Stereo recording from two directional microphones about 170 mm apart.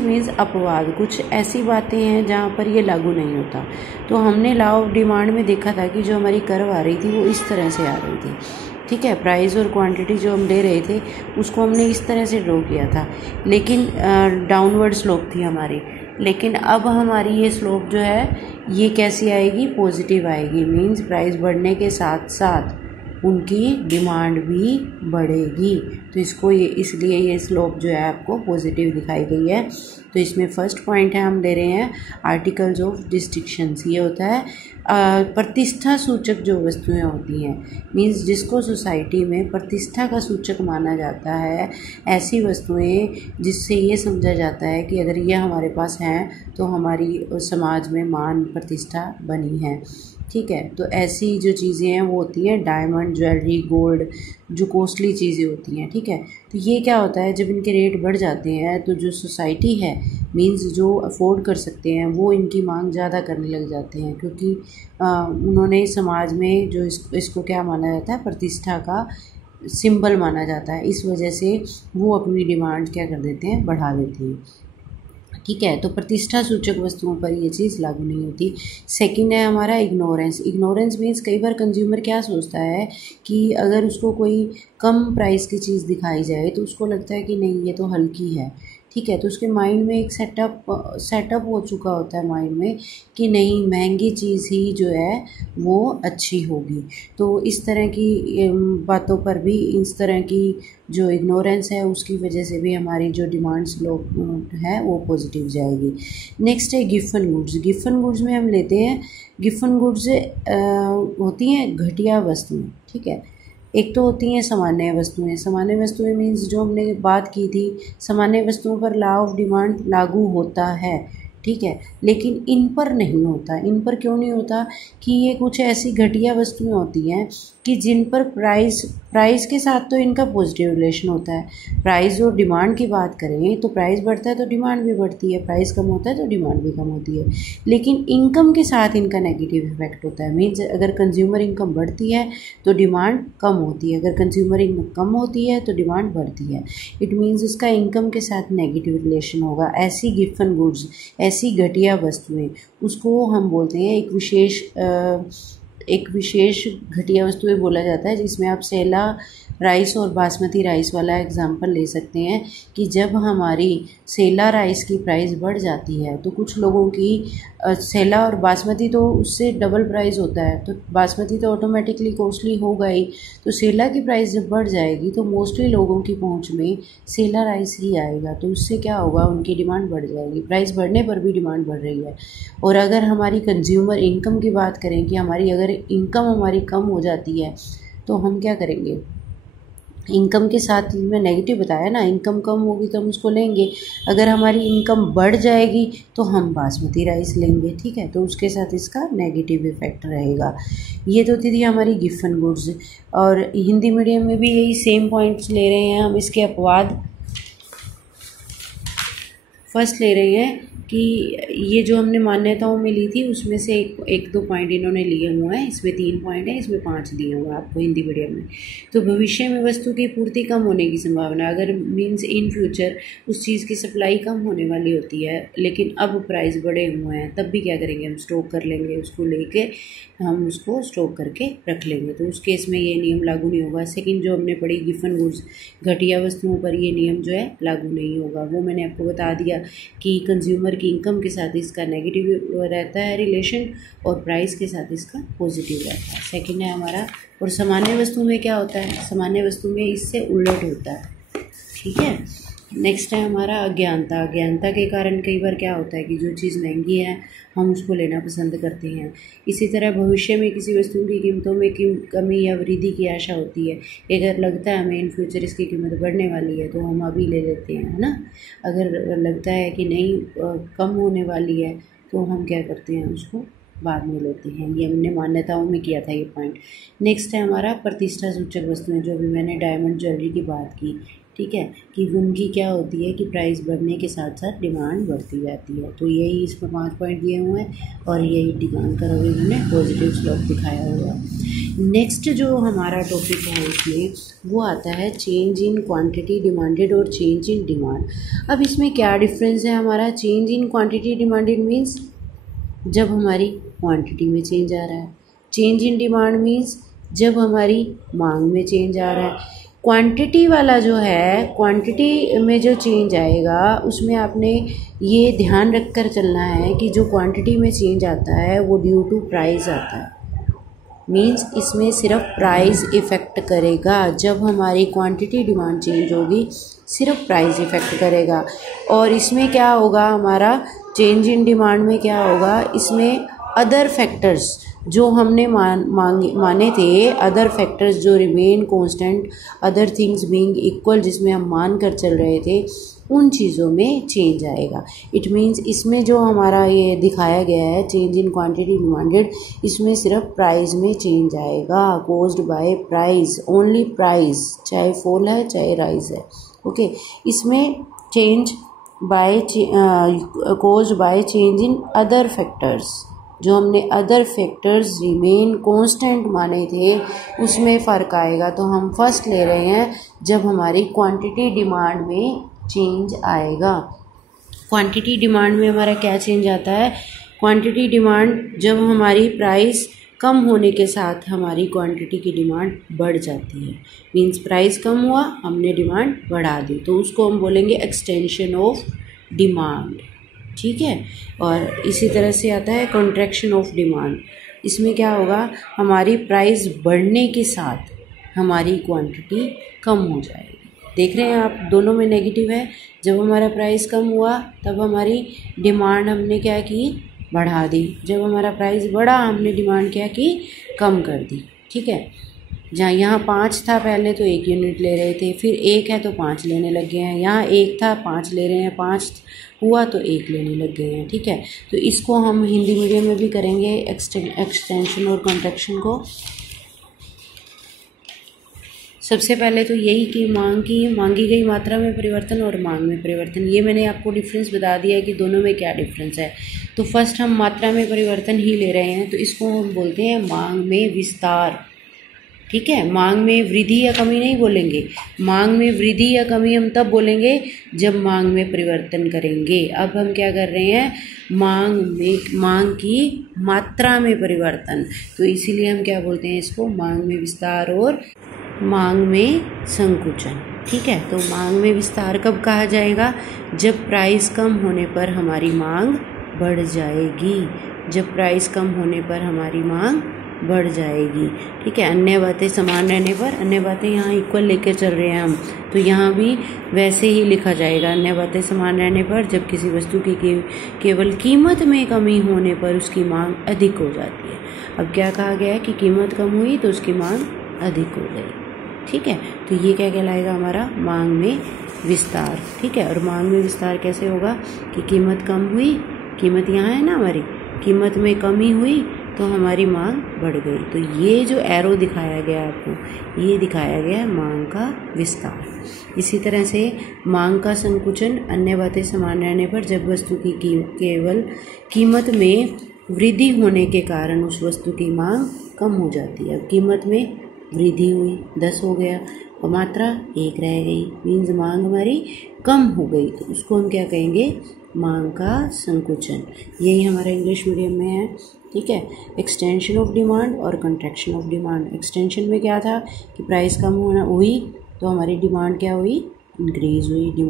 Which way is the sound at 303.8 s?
Centre (ahead or behind).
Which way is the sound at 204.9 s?
5° right (ahead or behind).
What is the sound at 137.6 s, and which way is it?
A woman's voice, centre (ahead or behind).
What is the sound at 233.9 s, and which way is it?
Speech, centre (ahead or behind).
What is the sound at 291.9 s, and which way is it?
A woman's voice, centre (ahead or behind).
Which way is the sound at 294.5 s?
Centre (ahead or behind).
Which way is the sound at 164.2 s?
5° left (ahead or behind).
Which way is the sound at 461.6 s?
Centre (ahead or behind).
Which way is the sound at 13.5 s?
Centre (ahead or behind).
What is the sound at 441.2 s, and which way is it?
A woman's voice, 5° right (ahead or behind).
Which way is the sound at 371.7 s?
5° left (ahead or behind).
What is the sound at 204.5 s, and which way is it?
Music, 15° right (ahead or behind).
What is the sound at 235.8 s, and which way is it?
Speech, centre (ahead or behind).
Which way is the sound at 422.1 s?
15° left (ahead or behind).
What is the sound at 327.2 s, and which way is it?
Speech, 10° left (ahead or behind).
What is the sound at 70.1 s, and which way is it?
A woman's voice, 5° left (ahead or behind).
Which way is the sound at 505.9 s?
5° right (ahead or behind).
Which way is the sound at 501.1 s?
Centre (ahead or behind).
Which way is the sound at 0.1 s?
10° left (ahead or behind).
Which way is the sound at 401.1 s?
Centre (ahead or behind).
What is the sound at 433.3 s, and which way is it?
A woman's voice, 10° right (ahead or behind).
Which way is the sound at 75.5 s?
Centre (ahead or behind).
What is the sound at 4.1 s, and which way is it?
A woman's voice, 10° left (ahead or behind).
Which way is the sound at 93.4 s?
5° left (ahead or behind).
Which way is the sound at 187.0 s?
10° left (ahead or behind).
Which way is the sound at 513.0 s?
10° right (ahead or behind).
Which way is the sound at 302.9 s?
5° left (ahead or behind).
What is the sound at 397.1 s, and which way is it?
A woman's voice, centre (ahead or behind).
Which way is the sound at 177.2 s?
5° left (ahead or behind).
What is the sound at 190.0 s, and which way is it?
Speech, 5° left (ahead or behind).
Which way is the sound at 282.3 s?
Centre (ahead or behind).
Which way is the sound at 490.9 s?
5° right (ahead or behind).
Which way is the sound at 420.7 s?
Centre (ahead or behind).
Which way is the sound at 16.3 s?
5° left (ahead or behind).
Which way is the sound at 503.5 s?
Centre (ahead or behind).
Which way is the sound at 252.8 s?
Centre (ahead or behind).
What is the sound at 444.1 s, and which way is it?
A woman's voice, 5° right (ahead or behind).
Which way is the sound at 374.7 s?
Centre (ahead or behind).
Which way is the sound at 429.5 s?
10° right (ahead or behind).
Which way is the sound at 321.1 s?
10° left (ahead or behind).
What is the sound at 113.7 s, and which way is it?
Speech, 5° left (ahead or behind).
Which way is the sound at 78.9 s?
Centre (ahead or behind).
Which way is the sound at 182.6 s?
10° left (ahead or behind).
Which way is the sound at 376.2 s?
5° left (ahead or behind).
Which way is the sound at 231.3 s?
Centre (ahead or behind).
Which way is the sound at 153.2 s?
5° left (ahead or behind).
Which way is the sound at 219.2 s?
Centre (ahead or behind).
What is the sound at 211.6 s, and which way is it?
A woman's voice, centre (ahead or behind).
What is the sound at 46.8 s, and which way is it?
Speech, 5° left (ahead or behind).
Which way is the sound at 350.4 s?
20° left (ahead or behind).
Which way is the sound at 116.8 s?
5° left (ahead or behind).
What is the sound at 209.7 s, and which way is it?
Speech, centre (ahead or behind).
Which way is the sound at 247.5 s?
Centre (ahead or behind).